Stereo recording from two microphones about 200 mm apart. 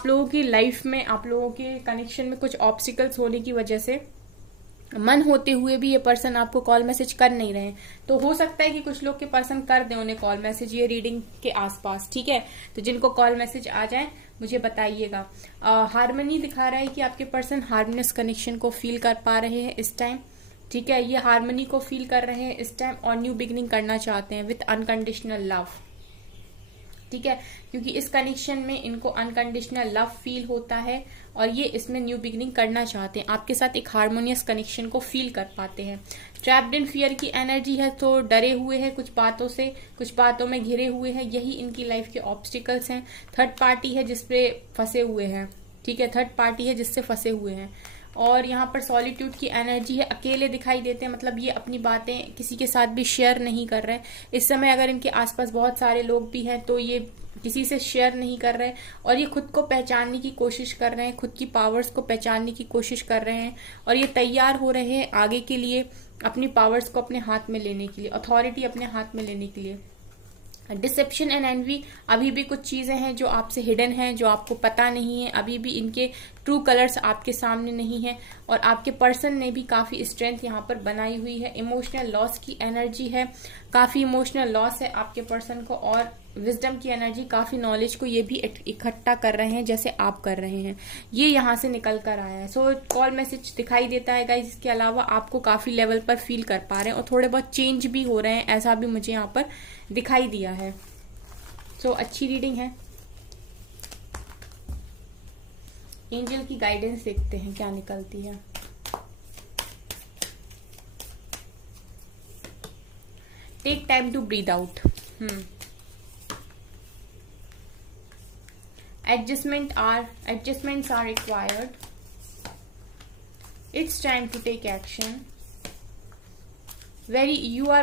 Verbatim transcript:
आप लोगों की लाइफ में, आप लोगों के कनेक्शन में कुछ ऑब्स्टिकल्स होने की वजह से मन होते हुए भी ये पर्सन आपको कॉल मैसेज कर नहीं रहे हैं। तो हो सकता है कि कुछ लोग के पर्सन कर दें उन्हें कॉल मैसेज ये रीडिंग के आसपास, ठीक है। तो जिनको कॉल मैसेज आ जाए मुझे बताइएगा। हार्मनी दिखा रहा है कि आपके पर्सन हार्मोनियस कनेक्शन को फील कर पा रहे हैं इस टाइम, ठीक है। ये हार्मनी को फील कर रहे हैं इस टाइम और न्यू बिगिनिंग करना चाहते हैं विथ अनकंडीशनल लव, ठीक है। क्योंकि इस कनेक्शन में इनको अनकंडीशनल लव फील होता है और ये इसमें न्यू बिगिनिंग करना चाहते हैं, आपके साथ एक हार्मोनियस कनेक्शन को फील कर पाते हैं। ट्रैप्ड इन फियर की एनर्जी है, तो डरे हुए हैं कुछ बातों से, कुछ बातों में घिरे हुए हैं, यही इनकी लाइफ के ऑब्स्टिकल्स हैं। थर्ड पार्टी है जिसपे फंसे हुए हैं, ठीक है। थर्ड पार्टी है जिससे फंसे हुए हैं और यहाँ पर सॉलिट्यूड की एनर्जी है, अकेले दिखाई देते हैं, मतलब ये अपनी बातें किसी के साथ भी शेयर नहीं कर रहे। इस समय अगर इनके आसपास बहुत सारे लोग भी हैं तो ये किसी से शेयर नहीं कर रहे और ये खुद को पहचानने की कोशिश कर रहे हैं, खुद की पावर्स को पहचानने की कोशिश कर रहे हैं और ये तैयार हो रहे हैं आगे के लिए, अपनी पावर्स को अपने हाथ में लेने के लिए, अथॉरिटी अपने हाथ में लेने के लिए। डिसेप्शन एंड एनवी, अभी भी कुछ चीजें हैं जो आपसे हिडन हैं, जो आपको पता नहीं है, अभी भी इनके ट्रू कलर्स आपके सामने नहीं है और आपके पर्सन ने भी काफी स्ट्रेंथ यहाँ पर बनाई हुई है। इमोशनल लॉस की एनर्जी है, काफी इमोशनल लॉस है आपके पर्सन को और विजडम की एनर्जी, काफी नॉलेज को ये भी इकट्ठा कर रहे हैं जैसे आप कर रहे हैं, ये यहाँ से निकल कर आया है। सो कॉल मैसेज दिखाई देता है गाइस। इसके अलावा आपको काफी लेवल पर फील कर पा रहे हैं और थोड़े बहुत चेंज भी हो रहे हैं, ऐसा भी मुझे यहाँ पर दिखाई दिया है। सो so, अच्छी रीडिंग है। एंजल की गाइडेंस देखते हैं क्या निकलती है। Take time to breathe out. Hmm adjustment are adjustments are required. It's time to take action. Very you are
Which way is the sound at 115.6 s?
35° right (ahead or behind).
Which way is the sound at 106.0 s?
55° right (ahead or behind).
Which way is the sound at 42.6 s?
55° right (ahead or behind).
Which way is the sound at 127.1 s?
55° right (ahead or behind).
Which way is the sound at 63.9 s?
55° right (ahead or behind).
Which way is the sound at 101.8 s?
55° right (ahead or behind).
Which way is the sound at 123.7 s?
55° right (ahead or behind).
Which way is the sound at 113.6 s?
55° right (ahead or behind).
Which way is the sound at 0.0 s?
55° right (ahead or behind).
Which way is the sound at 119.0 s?
55° right (ahead or behind).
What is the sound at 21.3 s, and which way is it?
A woman's voice, 55° right (ahead or behind).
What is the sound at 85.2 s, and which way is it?
A woman's voice, 55° right (ahead or behind).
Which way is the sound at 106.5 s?
55° right (ahead or behind).